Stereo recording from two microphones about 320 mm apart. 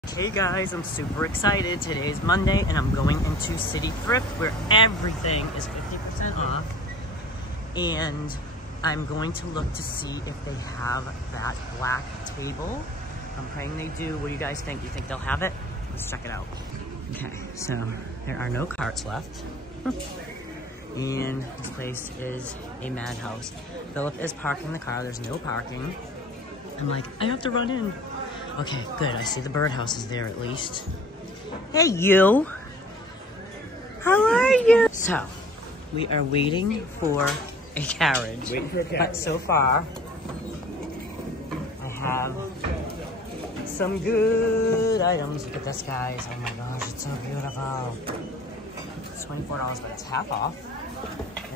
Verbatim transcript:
Hey guys, I'm super excited. Today is Monday and I'm going into City Thrift where everything is fifty percent off. And I'm going to look to see if they have that black table. I'm praying they do. What do you guys think? Do you think they'll have it? Let's check it out. Okay, so there are no carts left. And this place is a madhouse. Philip is parking the car. There's no parking. I'm like, I have to run in. Okay, good. I see the birdhouse is there at least. Hey, you. How are you? So, we are waiting for a carriage. Waiting for a carriage. But so far, I have some good items. Look at this, guys. Oh my gosh, it's so beautiful. It's twenty-four dollars, but it's half off.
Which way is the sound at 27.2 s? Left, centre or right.
Centre.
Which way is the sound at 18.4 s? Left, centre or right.
Centre.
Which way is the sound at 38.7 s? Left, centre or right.
Left.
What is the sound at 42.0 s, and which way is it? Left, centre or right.
Speech, centre.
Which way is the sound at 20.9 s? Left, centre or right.
Centre.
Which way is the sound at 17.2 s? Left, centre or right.
Centre.